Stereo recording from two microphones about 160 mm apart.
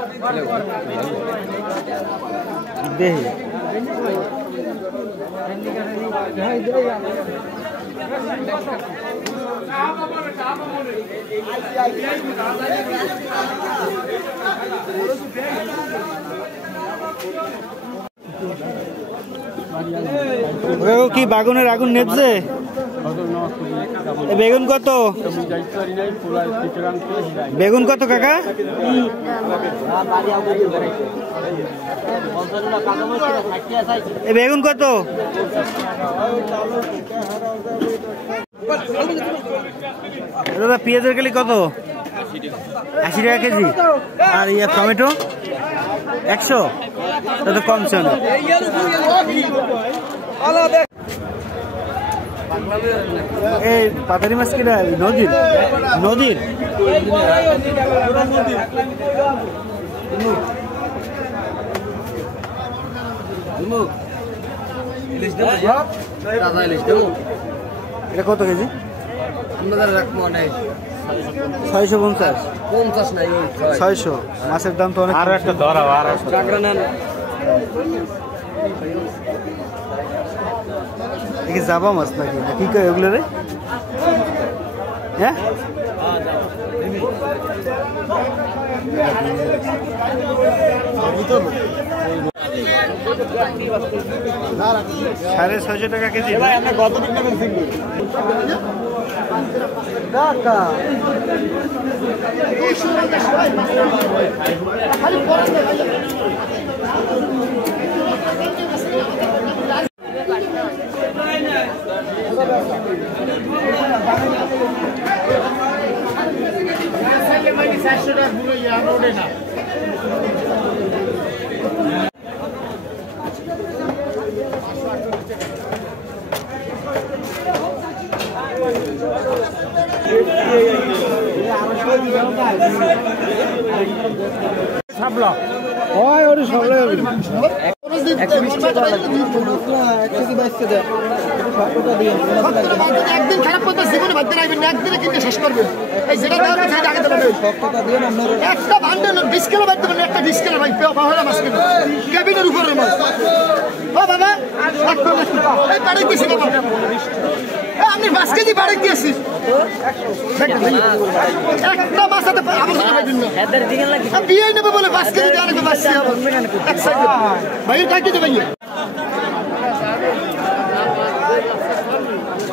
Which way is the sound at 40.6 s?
10° right (ahead or behind).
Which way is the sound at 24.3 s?
40° right (ahead or behind).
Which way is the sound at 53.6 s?
15° right (ahead or behind).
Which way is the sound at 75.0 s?
20° left (ahead or behind).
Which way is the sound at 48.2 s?
50° left (ahead or behind).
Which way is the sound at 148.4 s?
20° right (ahead or behind).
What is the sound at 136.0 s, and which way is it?
Speech, 35° right (ahead or behind).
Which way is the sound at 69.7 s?
90° right.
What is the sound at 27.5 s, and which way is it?
Speech, 55° right (ahead or behind).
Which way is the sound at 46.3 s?
15° right (ahead or behind).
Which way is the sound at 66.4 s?
90° right.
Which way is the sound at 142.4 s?
15° right (ahead or behind).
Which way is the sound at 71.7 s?
15° right (ahead or behind).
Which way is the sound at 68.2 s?
5° right (ahead or behind).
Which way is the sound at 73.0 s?
90° right.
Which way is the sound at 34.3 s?
55° right (ahead or behind).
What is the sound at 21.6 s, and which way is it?
Speech, 45° right (ahead or behind).